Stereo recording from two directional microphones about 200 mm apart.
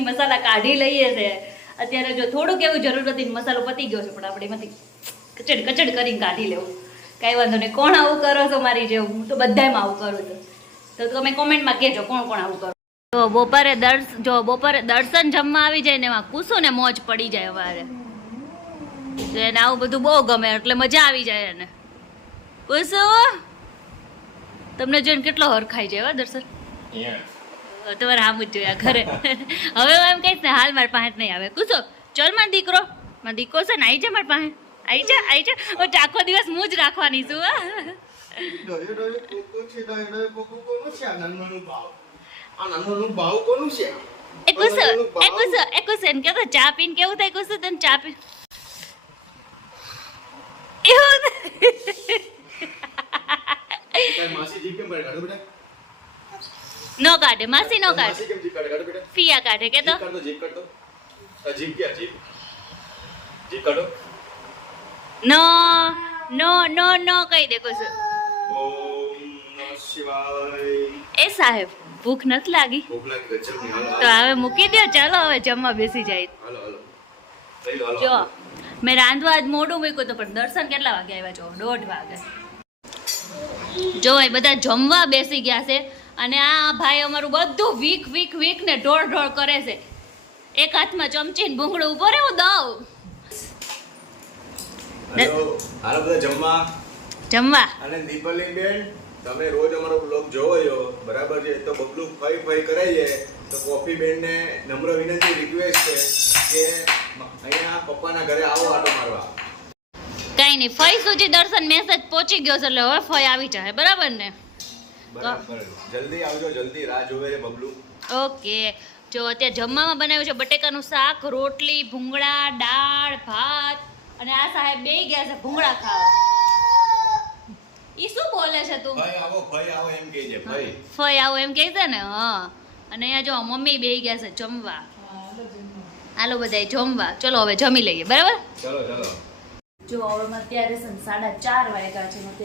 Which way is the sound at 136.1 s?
5° right (ahead or behind).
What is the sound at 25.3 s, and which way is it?
A woman's voice, 25° left (ahead or behind).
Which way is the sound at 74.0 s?
5° right (ahead or behind).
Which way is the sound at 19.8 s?
25° left (ahead or behind).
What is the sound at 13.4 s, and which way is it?
A woman's voice, centre (ahead or behind).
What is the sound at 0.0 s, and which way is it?
A woman's voice, 5° right (ahead or behind).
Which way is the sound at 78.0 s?
25° right (ahead or behind).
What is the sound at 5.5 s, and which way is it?
A woman's voice, 5° right (ahead or behind).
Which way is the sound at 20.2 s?
Centre (ahead or behind).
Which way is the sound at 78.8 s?
5° right (ahead or behind).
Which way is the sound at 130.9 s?
5° right (ahead or behind).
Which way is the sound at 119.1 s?
5° right (ahead or behind).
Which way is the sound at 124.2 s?
15° left (ahead or behind).